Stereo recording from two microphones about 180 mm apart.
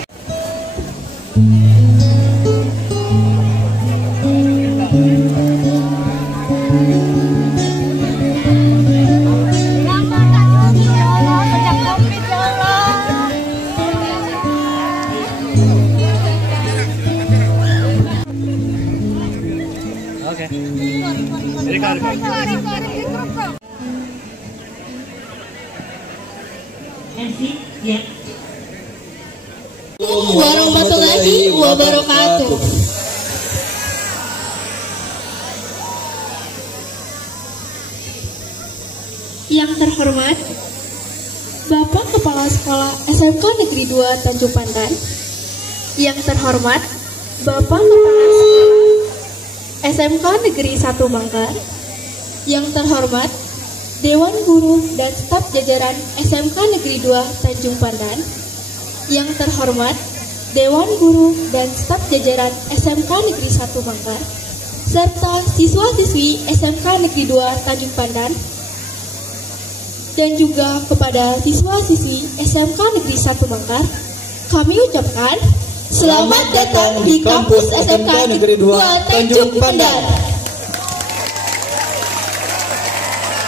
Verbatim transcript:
Warahmatullahi wabarakatuh. Yang terhormat Bapak Kepala Sekolah S M K Negeri dua Tanjung Pandan, yang terhormat Bapak Kepala Sekolah S M K Negeri satu Manggar, yang terhormat Dewan Guru dan staf jajaran S M K Negeri dua Tanjung Pandan, yang terhormat Dewan Guru dan staf jajaran S M K Negeri satu Manggar, serta siswa-siswi S M K Negeri dua Tanjung Pandan, dan juga kepada siswa-siswi S M K Negeri satu Manggar, kami ucapkan selamat datang di kampus S M K Negeri dua Tanjung Pandan.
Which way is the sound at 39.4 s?
30° left (ahead or behind).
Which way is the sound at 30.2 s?
20° left (ahead or behind).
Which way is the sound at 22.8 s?
15° left (ahead or behind).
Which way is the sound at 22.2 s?
5° left (ahead or behind).